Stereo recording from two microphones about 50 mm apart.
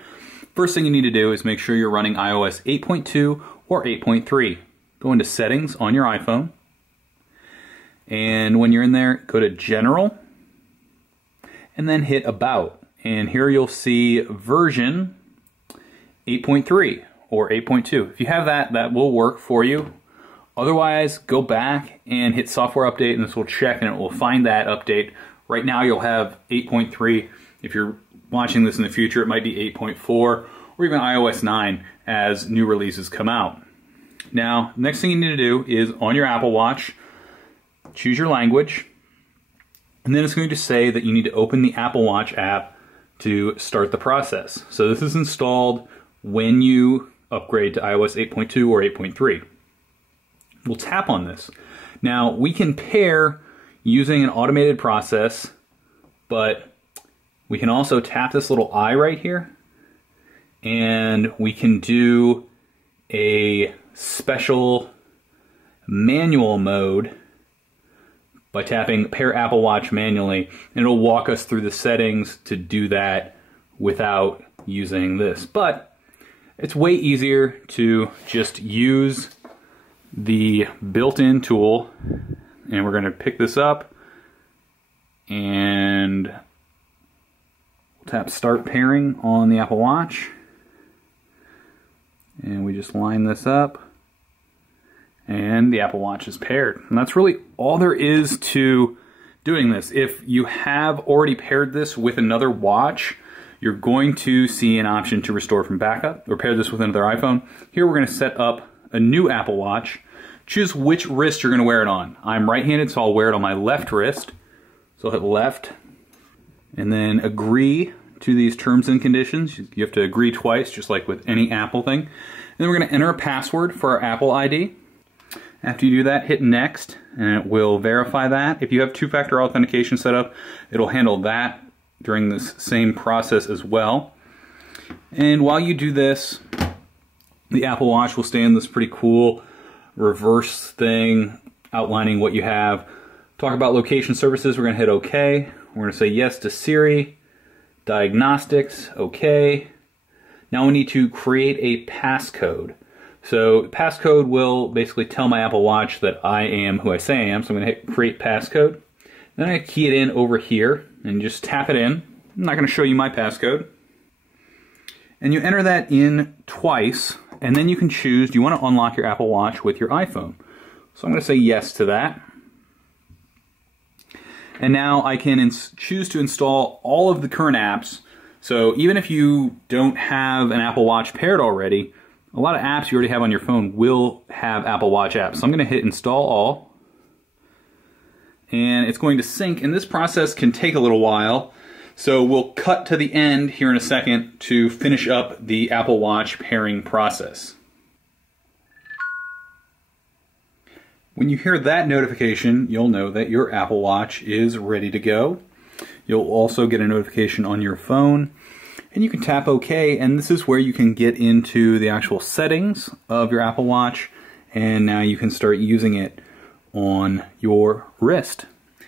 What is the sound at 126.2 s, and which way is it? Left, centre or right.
Speech, centre.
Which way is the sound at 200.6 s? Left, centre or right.
Centre.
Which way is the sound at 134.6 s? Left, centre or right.
Centre.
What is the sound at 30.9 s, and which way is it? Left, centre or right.
Speech, right.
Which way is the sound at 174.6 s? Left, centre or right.
Right.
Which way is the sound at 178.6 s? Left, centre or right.
Right.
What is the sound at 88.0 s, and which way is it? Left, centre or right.
Speech, right.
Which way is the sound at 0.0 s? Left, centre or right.
Right.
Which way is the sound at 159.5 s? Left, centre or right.
Right.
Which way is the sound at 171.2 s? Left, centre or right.
Right.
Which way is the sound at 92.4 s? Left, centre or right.
Right.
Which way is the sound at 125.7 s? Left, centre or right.
Right.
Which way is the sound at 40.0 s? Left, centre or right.
Right.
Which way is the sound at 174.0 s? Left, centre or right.
Right.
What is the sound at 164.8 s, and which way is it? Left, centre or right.
Speech, right.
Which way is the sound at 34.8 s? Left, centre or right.
Right.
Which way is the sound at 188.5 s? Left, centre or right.
Right.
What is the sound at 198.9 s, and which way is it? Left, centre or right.
Music, centre.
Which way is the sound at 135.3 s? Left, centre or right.
Centre.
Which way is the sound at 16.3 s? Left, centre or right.
Right.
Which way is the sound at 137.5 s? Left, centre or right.
Right.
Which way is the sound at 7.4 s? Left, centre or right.
Right.